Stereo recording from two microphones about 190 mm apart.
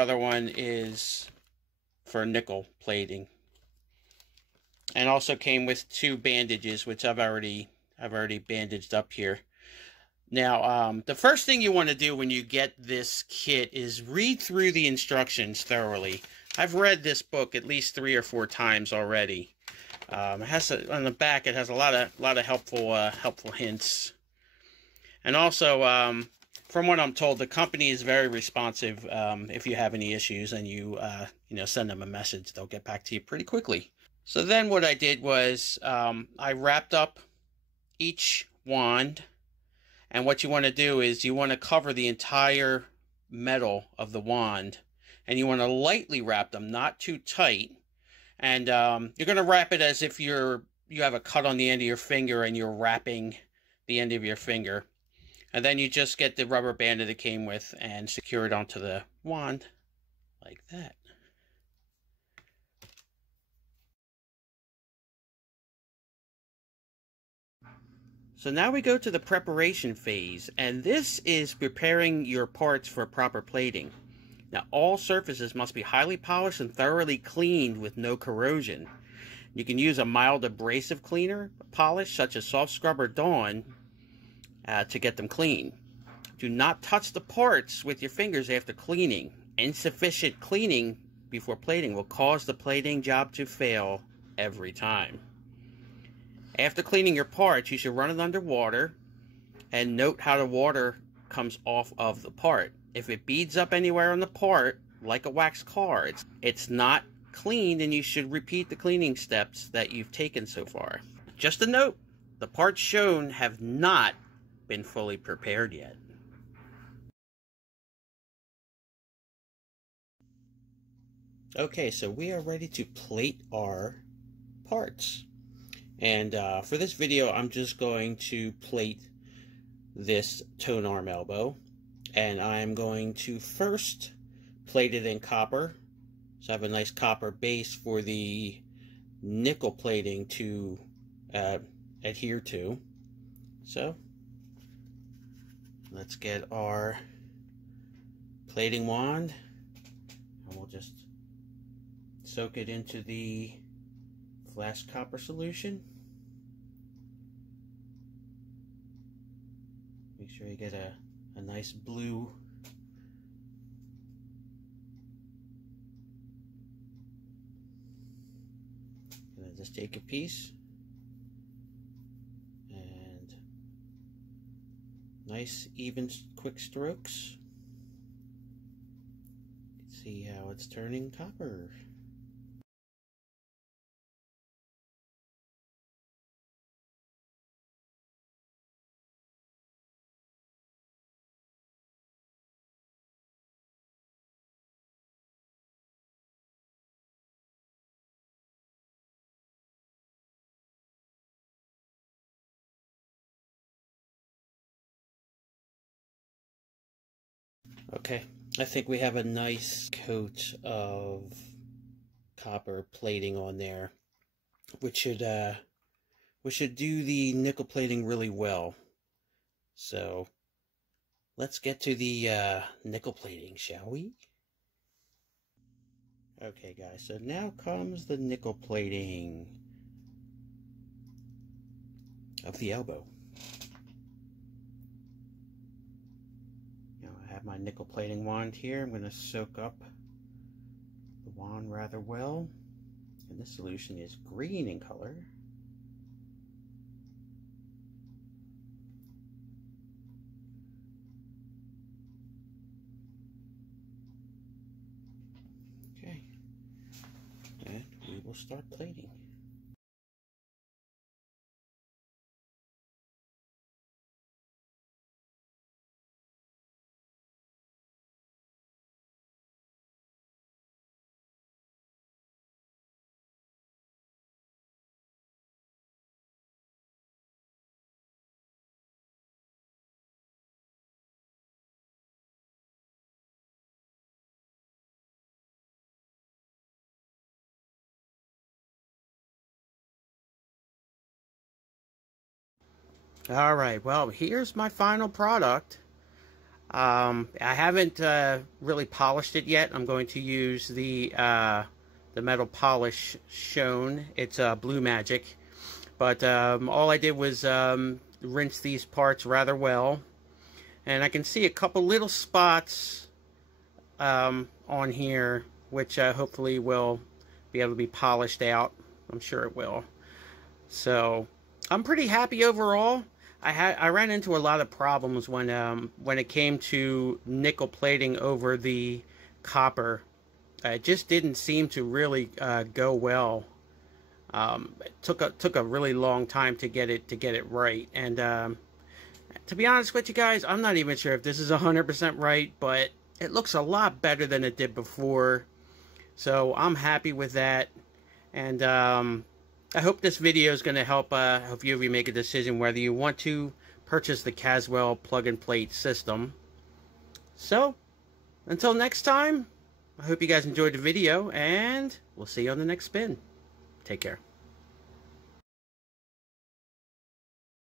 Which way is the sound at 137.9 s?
35° left (ahead or behind).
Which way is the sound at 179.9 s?
40° left (ahead or behind).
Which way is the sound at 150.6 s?
40° left (ahead or behind).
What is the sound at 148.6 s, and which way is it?
Speech, 35° left (ahead or behind).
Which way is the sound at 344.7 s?
10° right (ahead or behind).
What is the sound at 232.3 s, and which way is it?
Speech, 35° left (ahead or behind).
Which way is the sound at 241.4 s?
50° left (ahead or behind).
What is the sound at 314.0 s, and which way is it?
Speech, 10° right (ahead or behind).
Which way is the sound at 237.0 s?
45° left (ahead or behind).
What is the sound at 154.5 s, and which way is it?
Speech, 45° left (ahead or behind).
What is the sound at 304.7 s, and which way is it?
Speech, 10° right (ahead or behind).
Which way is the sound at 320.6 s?
10° right (ahead or behind).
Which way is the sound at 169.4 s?
40° left (ahead or behind).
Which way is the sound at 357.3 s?
20° right (ahead or behind).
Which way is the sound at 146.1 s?
40° left (ahead or behind).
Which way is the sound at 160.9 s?
40° left (ahead or behind).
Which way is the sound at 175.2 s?
40° left (ahead or behind).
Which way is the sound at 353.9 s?
15° right (ahead or behind).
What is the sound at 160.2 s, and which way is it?
Speech, 40° left (ahead or behind).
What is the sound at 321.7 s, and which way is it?
Speech, 10° right (ahead or behind).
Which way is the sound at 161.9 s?
40° left (ahead or behind).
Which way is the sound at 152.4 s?
45° left (ahead or behind).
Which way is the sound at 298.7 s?
10° right (ahead or behind).